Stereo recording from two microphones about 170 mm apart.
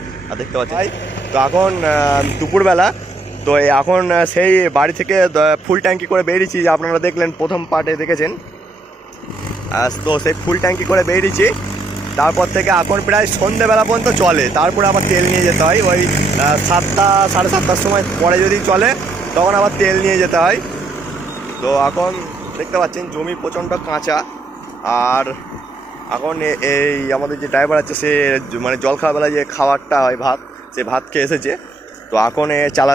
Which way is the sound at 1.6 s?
Centre (ahead or behind).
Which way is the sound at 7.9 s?
20° left (ahead or behind).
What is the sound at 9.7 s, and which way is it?
Speech, 20° left (ahead or behind).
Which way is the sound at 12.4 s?
5° right (ahead or behind).